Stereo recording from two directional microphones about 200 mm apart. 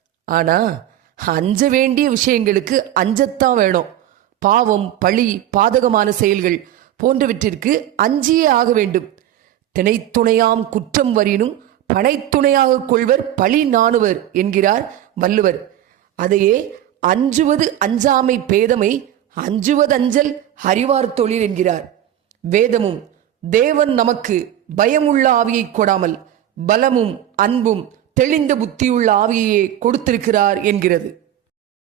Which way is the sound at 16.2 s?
40° right (ahead or behind).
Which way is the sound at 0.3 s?
45° right (ahead or behind).